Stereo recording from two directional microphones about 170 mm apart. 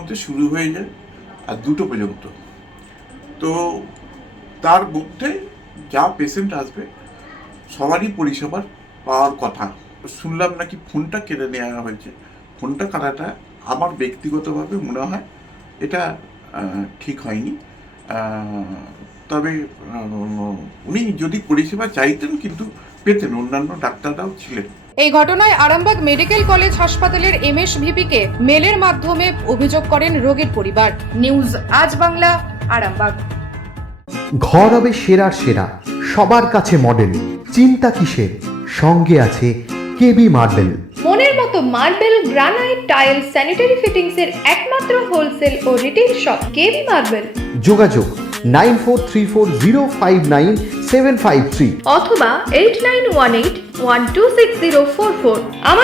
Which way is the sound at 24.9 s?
30° right (ahead or behind).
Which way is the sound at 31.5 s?
15° right (ahead or behind).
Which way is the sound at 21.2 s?
10° right (ahead or behind).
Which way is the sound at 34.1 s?
Centre (ahead or behind).